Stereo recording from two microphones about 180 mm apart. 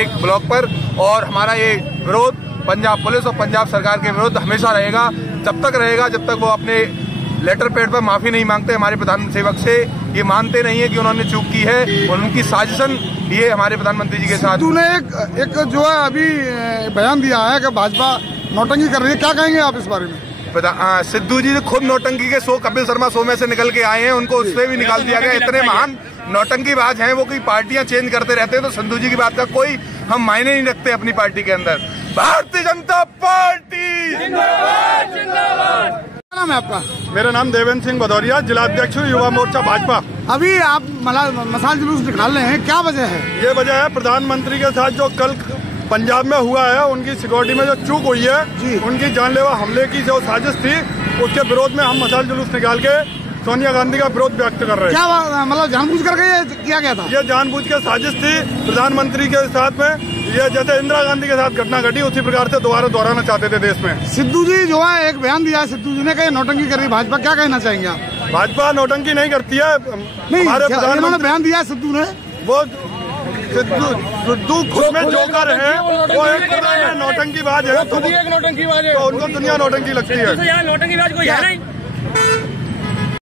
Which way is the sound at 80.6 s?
55° left (ahead or behind).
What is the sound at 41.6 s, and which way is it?
Speech, centre (ahead or behind).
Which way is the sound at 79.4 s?
Centre (ahead or behind).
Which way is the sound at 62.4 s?
Centre (ahead or behind).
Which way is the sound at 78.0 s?
35° left (ahead or behind).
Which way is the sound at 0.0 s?
Centre (ahead or behind).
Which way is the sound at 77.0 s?
Centre (ahead or behind).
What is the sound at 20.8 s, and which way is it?
A man's voice, centre (ahead or behind).